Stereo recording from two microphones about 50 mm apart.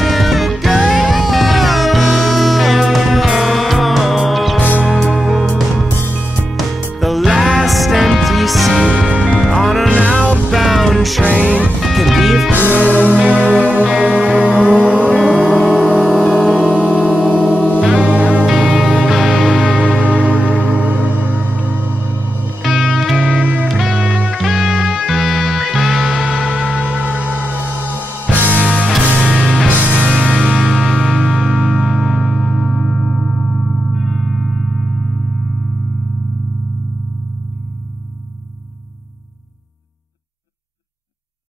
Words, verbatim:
Train can be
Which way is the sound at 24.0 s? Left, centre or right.
Centre.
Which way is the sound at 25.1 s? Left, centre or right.
Centre.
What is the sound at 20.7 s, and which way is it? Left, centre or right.
Music, right.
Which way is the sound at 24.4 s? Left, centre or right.
Centre.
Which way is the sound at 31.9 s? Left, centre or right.
Centre.